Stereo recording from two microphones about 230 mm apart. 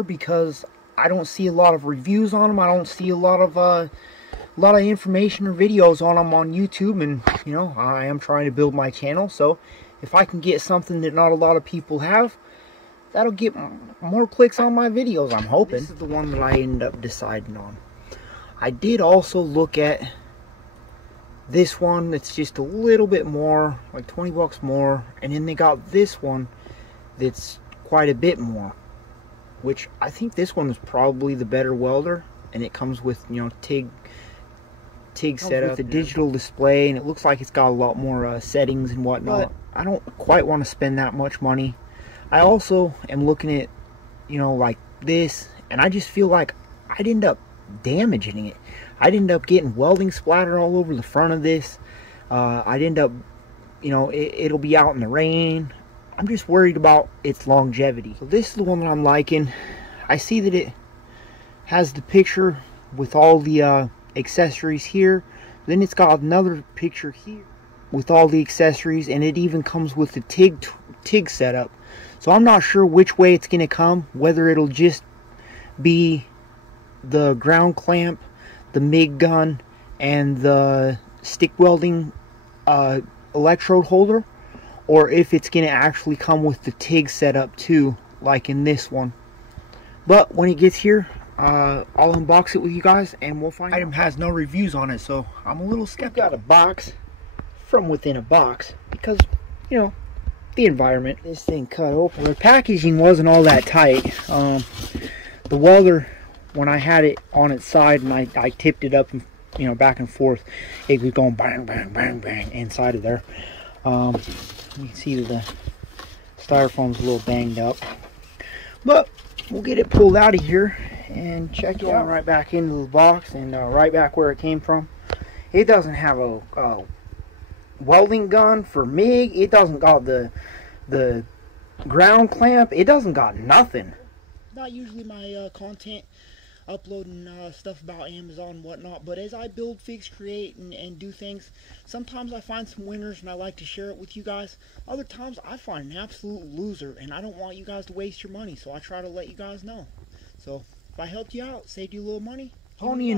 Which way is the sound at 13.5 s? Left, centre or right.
Left.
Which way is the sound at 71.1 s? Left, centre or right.
Left.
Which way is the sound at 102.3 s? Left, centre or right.
Left.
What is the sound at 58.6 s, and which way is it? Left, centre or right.
Speech, left.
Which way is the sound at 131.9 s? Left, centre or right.
Left.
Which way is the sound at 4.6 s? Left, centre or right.
Left.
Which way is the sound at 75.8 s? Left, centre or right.
Left.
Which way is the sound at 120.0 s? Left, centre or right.
Left.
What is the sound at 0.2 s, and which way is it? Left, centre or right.
Speech, left.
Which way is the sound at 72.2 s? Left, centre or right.
Left.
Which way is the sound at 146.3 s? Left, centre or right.
Left.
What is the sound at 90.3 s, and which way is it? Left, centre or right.
Speech, left.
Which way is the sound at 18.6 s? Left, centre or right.
Left.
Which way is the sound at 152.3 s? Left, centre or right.
Left.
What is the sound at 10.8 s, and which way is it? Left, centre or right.
Speech, left.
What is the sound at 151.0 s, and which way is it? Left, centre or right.
Speech, left.